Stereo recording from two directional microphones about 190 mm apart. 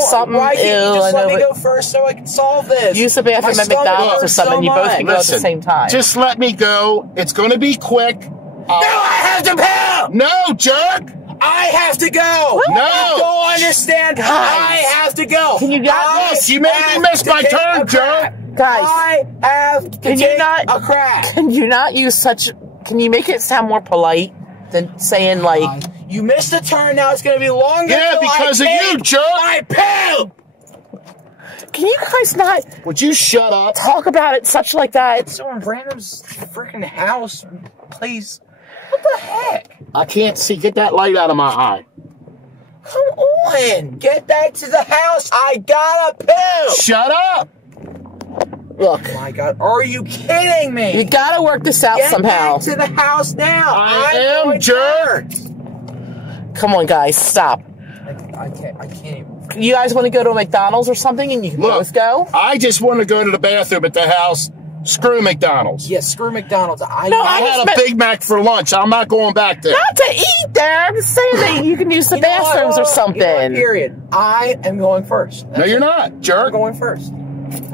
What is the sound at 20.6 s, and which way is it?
Speech, 35° left (ahead or behind).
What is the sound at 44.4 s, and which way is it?
Speech, 30° left (ahead or behind).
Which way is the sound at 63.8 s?
30° right (ahead or behind).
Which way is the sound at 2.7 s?
15° left (ahead or behind).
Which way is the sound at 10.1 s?
30° right (ahead or behind).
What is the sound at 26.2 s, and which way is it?
A man's voice, 45° left (ahead or behind).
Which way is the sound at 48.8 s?
20° left (ahead or behind).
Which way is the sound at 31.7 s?
25° left (ahead or behind).